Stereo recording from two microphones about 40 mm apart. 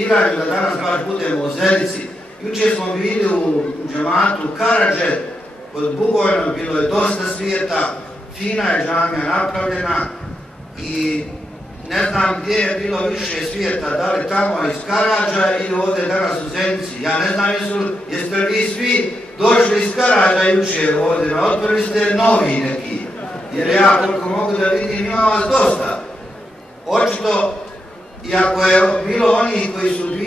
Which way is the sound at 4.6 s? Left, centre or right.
Left.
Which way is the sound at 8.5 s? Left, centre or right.
Centre.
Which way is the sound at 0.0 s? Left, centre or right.
Left.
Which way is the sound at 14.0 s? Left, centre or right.
Centre.